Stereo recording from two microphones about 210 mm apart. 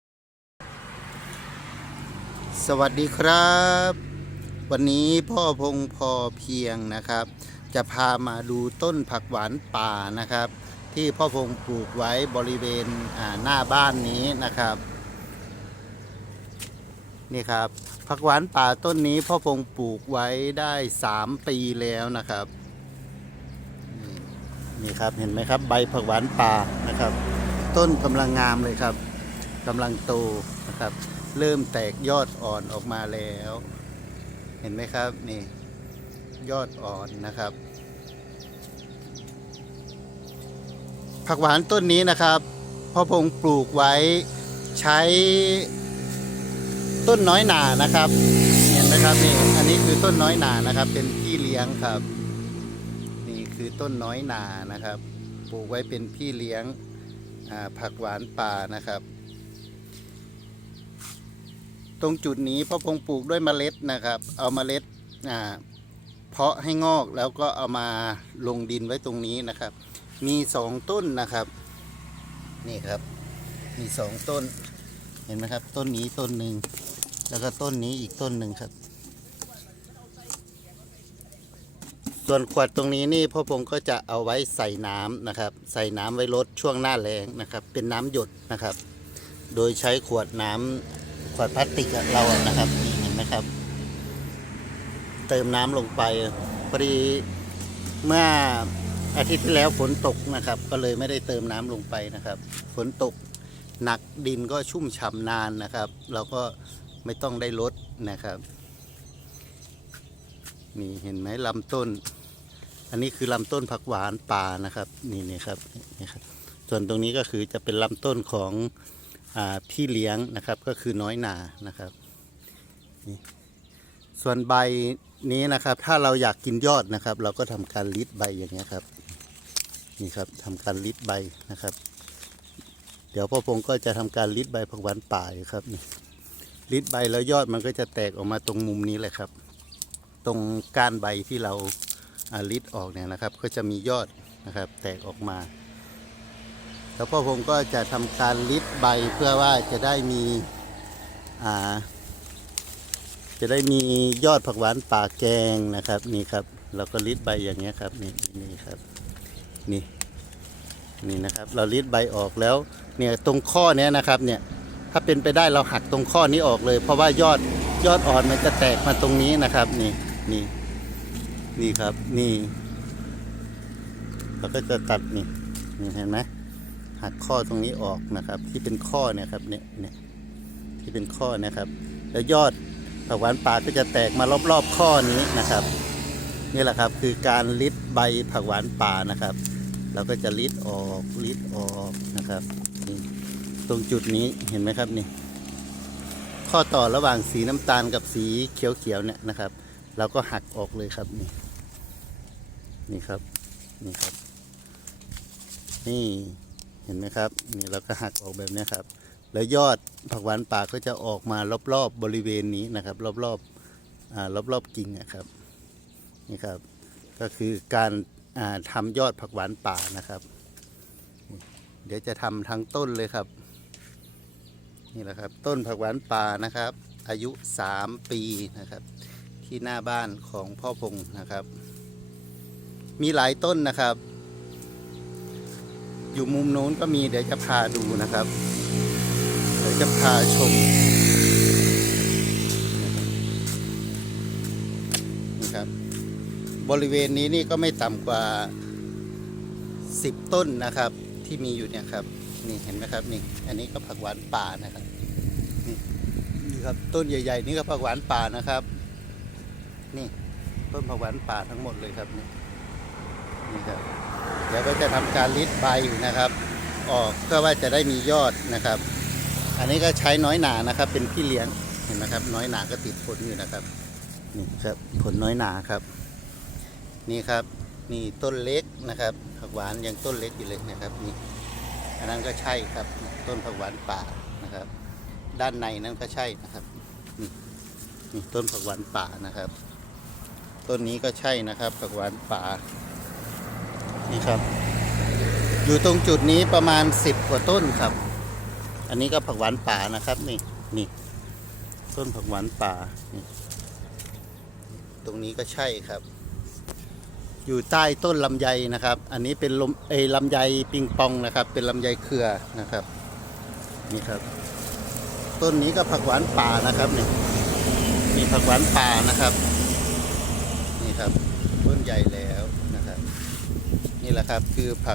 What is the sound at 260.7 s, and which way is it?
Speech, 10° right (ahead or behind).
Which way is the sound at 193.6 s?
10° right (ahead or behind).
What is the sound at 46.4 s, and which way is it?
Vehicle, 50° right (ahead or behind).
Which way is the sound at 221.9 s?
10° right (ahead or behind).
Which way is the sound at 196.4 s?
10° right (ahead or behind).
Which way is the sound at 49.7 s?
10° right (ahead or behind).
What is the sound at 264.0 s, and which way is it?
Vehicle, 15° left (ahead or behind).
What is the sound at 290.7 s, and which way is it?
Speech, centre (ahead or behind).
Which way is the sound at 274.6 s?
15° right (ahead or behind).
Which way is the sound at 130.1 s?
20° right (ahead or behind).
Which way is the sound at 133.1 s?
15° right (ahead or behind).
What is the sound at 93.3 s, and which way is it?
Speech, 5° left (ahead or behind).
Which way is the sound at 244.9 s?
15° right (ahead or behind).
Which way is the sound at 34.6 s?
5° right (ahead or behind).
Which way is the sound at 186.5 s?
10° right (ahead or behind).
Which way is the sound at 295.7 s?
Centre (ahead or behind).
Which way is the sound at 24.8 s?
15° right (ahead or behind).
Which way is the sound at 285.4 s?
Centre (ahead or behind).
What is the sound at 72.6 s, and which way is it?
Speech, centre (ahead or behind).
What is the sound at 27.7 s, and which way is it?
Speech, 15° right (ahead or behind).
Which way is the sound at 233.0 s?
5° right (ahead or behind).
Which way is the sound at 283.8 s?
Centre (ahead or behind).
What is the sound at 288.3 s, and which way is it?
Speech, centre (ahead or behind).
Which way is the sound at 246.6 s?
Centre (ahead or behind).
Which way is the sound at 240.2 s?
25° right (ahead or behind).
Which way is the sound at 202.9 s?
10° right (ahead or behind).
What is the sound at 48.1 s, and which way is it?
Speech, 50° right (ahead or behind).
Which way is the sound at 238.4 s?
5° right (ahead or behind).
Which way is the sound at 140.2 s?
10° right (ahead or behind).